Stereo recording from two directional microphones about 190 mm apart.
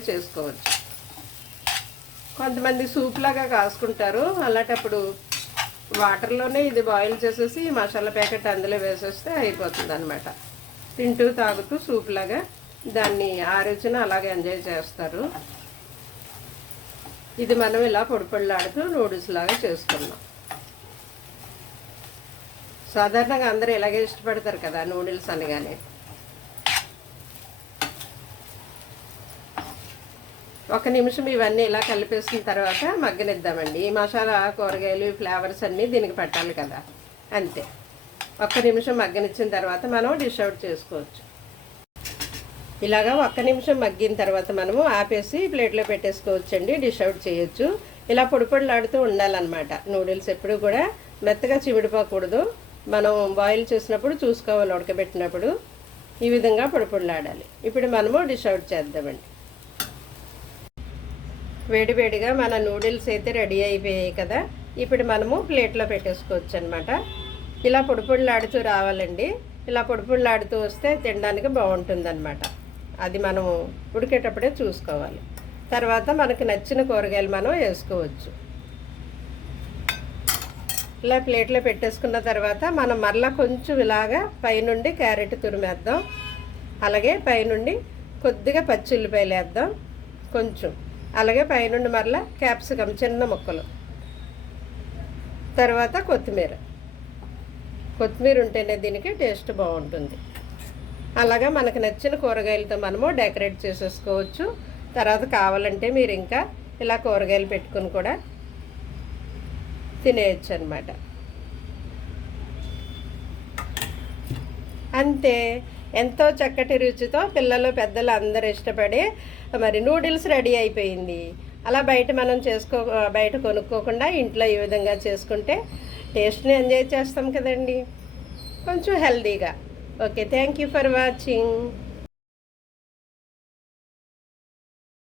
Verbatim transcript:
చేసుకోవచ్చు. కొంతమంది సూప్ లాగా కాసుకుంటారు, అలాంటప్పుడు వాటర్లోనే ఇది బాయిల్ చేసేసి మసాలా ప్యాకెట్ అందులో వేసేస్తే అయిపోతుంది అనమాట. తింటూ తాగుతూ సూప్ లాగా దాన్ని ఆ రుచిని అలాగే ఎంజాయ్ చేస్తారు. ఇది మనం ఇలా పొడి పొడిలాడుతూ నూడిల్స్ లాగా చేసుకున్నాం. సాధారణంగా అందరూ ఇలాగే ఇష్టపడతారు కదా నూడిల్స్ అనగానే. ఒక నిమిషం ఇవన్నీ ఇలా కలిపేసిన తర్వాత మగ్గనిద్దామండి. ఈ మసాలా కూరగాయలు ఫ్లేవర్స్ అన్నీ దీనికి పట్టాలి కదా, అంతే. ఒక్క నిమిషం మగ్గనిచ్చిన తర్వాత మనం డిష్ అవుట్ చేసుకోవచ్చు. ఇలాగా ఒక్క నిమిషం మగ్గిన తర్వాత మనము ఆపేసి ప్లేట్లో పెట్టేసుకోవచ్చండి, డిష్ అవుట్ చేయొచ్చు. ఇలా పొడి పొడిలాడుతూ ఉండాలన్నమాట. నూడిల్స్ ఎప్పుడు కూడా మెత్తగా చివిడిపోకూడదు. మనం బాయిల్ చేసినప్పుడు చూసుకోవాలి, ఉడకబెట్టినప్పుడు ఈ విధంగా పొడి పొడిలాడాలి. ఇప్పుడు మనము డిష్ అవుట్ చేద్దామండి. వేడివేడిగా మన నూడిల్స్ అయితే రెడీ అయిపోయాయి కదా. ఇప్పుడు మనము ప్లేట్లో పెట్టేసుకోవచ్చు అనమాట. ఇలా పొడి పొడిలాడుతూ రావాలండి. ఇలా పొడి పొడిలాడుతూ వస్తే తినడానికి బాగుంటుందన్నమాట. అది మనము ఉడికేటప్పుడే చూసుకోవాలి. తర్వాత మనకు నచ్చిన కూరగాయలు మనం వేసుకోవచ్చు. ఇలా ప్లేట్లో పెట్టేసుకున్న తర్వాత మనం మరలా కొంచెం ఇలాగా పైనుండి క్యారెట్ తురిమేద్దాం. అలాగే పైనుండి కొద్దిగా పచ్చి ఉల్లిపాయలు వేద్దాం కొంచెం. అలాగే పైనుండి మరలా క్యాప్సికమ్ చిన్న ముక్కలు, తర్వాత కొత్తిమీర. కొత్తిమీర ఉంటేనే దీనికి టేస్ట్ బాగుంటుంది. అలాగా మనకు నచ్చిన కూరగాయలతో మనము డెకరేట్ చేసేసుకోవచ్చు. తర్వాత కావాలంటే మీరు ఇంకా ఇలా కూరగాయలు పెట్టుకుని కూడా తినేయచ్చు అన్నమాట. అంతే, ఎంతో చక్కటి రుచితో పిల్లలు పెద్దలు అందరూ ఇష్టపడే మరి నూడిల్స్ రెడీ అయిపోయింది. అలా బయట మనం చేసుకో బయట కొనుక్కోకుండా ఇంట్లో ఈ విధంగా చేసుకుంటే టేస్ట్ని ఎంజాయ్ చేస్తాం కదండి, కొంచెం హెల్తీగా. Okay, thank you for watching.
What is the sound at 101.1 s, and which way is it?
A woman's voice, 35° left (ahead or behind).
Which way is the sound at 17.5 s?
15° left (ahead or behind).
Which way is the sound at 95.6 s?
15° left (ahead or behind).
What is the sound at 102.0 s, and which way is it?
A woman's voice, centre (ahead or behind).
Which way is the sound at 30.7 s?
15° left (ahead or behind).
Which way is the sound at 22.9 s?
15° left (ahead or behind).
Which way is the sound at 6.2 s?
15° left (ahead or behind).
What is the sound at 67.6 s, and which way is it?
A woman's voice, 5° left (ahead or behind).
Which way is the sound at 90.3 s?
15° left (ahead or behind).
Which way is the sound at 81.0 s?
25° left (ahead or behind).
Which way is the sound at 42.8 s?
5° right (ahead or behind).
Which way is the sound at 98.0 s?
20° left (ahead or behind).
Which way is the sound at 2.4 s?
15° left (ahead or behind).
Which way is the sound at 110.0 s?
15° left (ahead or behind).